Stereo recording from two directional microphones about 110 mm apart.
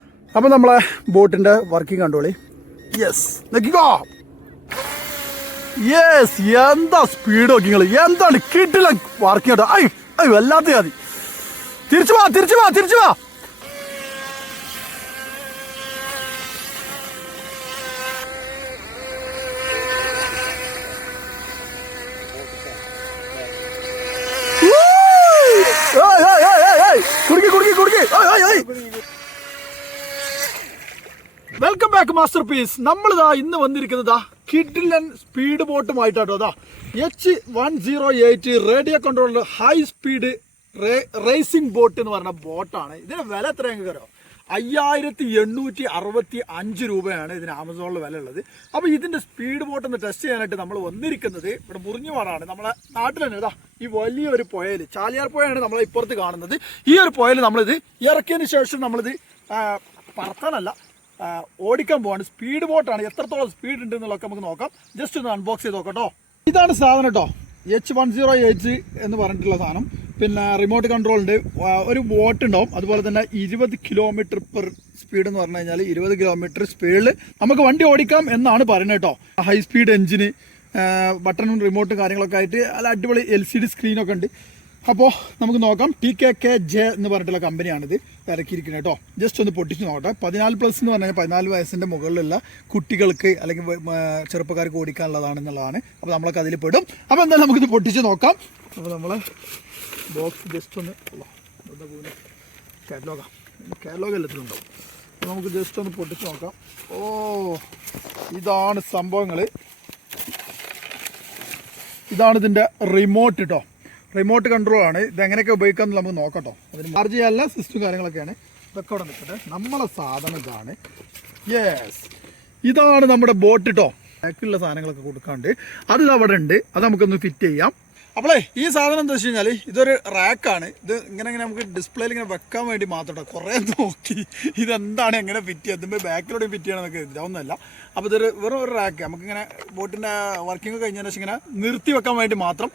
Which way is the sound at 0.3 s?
15° right (ahead or behind).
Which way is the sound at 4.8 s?
30° right (ahead or behind).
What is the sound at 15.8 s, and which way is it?
Motorboat, 10° left (ahead or behind).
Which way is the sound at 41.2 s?
50° right (ahead or behind).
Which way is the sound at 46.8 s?
5° right (ahead or behind).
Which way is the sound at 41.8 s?
5° right (ahead or behind).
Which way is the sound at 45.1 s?
15° left (ahead or behind).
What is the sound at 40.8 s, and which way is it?
Speech, 75° right (ahead or behind).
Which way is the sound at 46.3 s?
10° left (ahead or behind).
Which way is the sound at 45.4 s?
5° right (ahead or behind).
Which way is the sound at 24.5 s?
30° right (ahead or behind).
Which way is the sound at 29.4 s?
15° left (ahead or behind).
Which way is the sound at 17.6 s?
Centre (ahead or behind).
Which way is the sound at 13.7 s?
Centre (ahead or behind).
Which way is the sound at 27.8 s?
20° right (ahead or behind).